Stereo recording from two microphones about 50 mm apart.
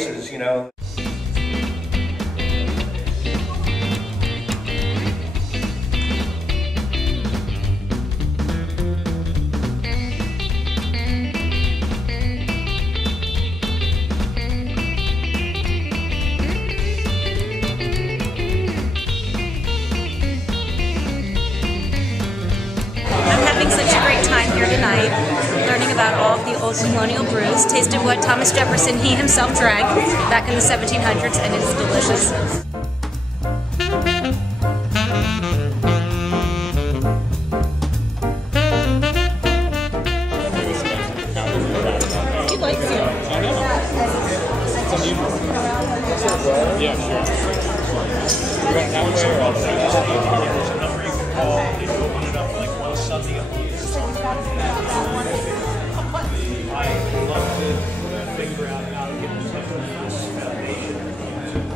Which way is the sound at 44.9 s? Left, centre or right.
Centre.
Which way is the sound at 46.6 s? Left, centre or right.
Centre.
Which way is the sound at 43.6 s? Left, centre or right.
Centre.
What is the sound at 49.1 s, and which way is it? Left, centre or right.
Speech, centre.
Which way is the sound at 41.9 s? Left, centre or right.
Centre.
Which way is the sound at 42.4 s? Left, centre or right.
Centre.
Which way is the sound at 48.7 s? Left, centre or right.
Left.